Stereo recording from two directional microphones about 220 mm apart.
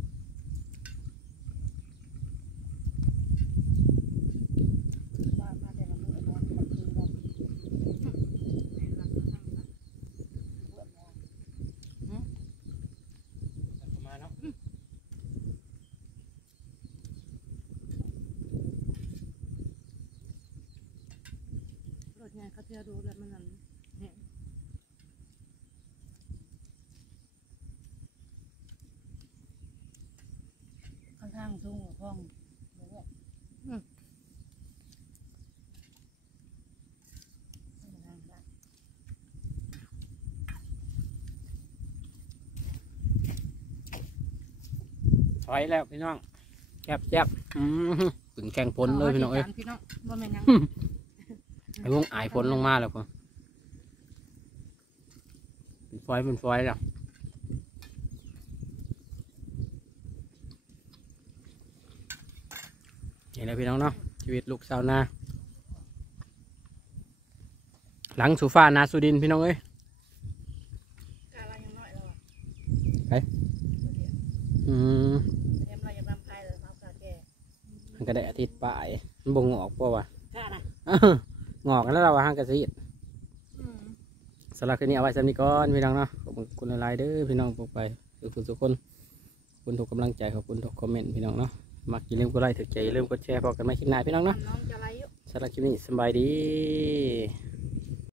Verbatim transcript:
เขาเที่ยวดูแล้วมันนั่นเนี่ยข้างทางทุ่งหัวคลองด้วยอืมทางได้ถอยแล้วพี่น้องแจ๊บแจ๊บอืมถึงแข่งผลเลยพี่น้องเอ้ยพี่น้องบ่แม่นยังไอ้พวกไอ้ฝนลงมาแล้วก็เป็นไฟเป็นไฟแล้วเห็นแล้วพี่น้องเนาะชีวิตลูกสาวนาหลังสูฟ้านาสุดินพี่น้องเอ้ยไปอืมมันก็ได้อาทิตย์ปลายมันบ่งออกป่าววะงอกกันแล้วเราว่าห้างกระสีสำหรับคืนนี้เอาไว้สำนีก่อนพี่น้องเนาะขอบคุณหลายๆเด้อพี่น้องพวกไปทุกทุกคนขอบคุณทุกกำลังใจขอบคุณทุกคอมเมนต์พี่น้องเนาะมักอย่าลืมกดไลค์ถือใจอย่าลืมกดแชร์พอกันไม่คลิปหน้าพี่น้องเนาะสำหรับคลิปนี้สบายดี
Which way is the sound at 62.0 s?
10° right (ahead or behind).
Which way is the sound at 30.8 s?
5° right (ahead or behind).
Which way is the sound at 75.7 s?
45° right (ahead or behind).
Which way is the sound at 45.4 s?
5° left (ahead or behind).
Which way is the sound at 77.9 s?
20° right (ahead or behind).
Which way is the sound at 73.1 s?
25° right (ahead or behind).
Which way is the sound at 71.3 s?
45° right (ahead or behind).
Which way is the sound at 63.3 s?
Centre (ahead or behind).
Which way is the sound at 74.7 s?
20° right (ahead or behind).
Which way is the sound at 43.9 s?
40° left (ahead or behind).